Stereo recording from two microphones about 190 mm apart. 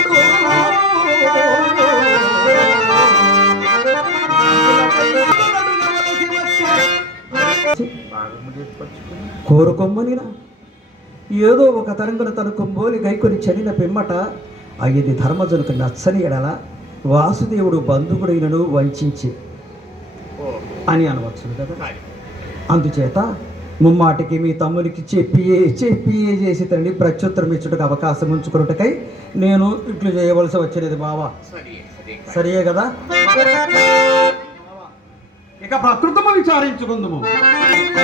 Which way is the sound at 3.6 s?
35° right (ahead or behind).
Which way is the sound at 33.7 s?
35° right (ahead or behind).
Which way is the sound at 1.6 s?
35° right (ahead or behind).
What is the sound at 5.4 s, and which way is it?
Music, 35° right (ahead or behind).